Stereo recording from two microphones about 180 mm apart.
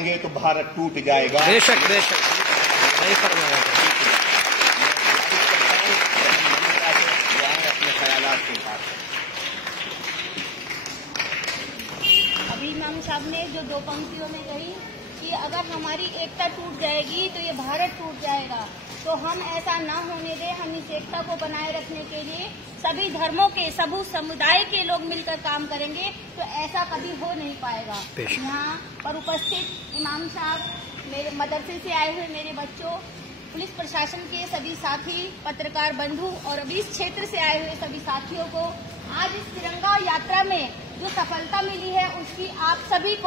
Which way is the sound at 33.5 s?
15° right (ahead or behind).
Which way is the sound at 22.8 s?
15° right (ahead or behind).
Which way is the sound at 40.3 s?
15° right (ahead or behind).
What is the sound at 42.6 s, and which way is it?
A woman's voice, 15° right (ahead or behind).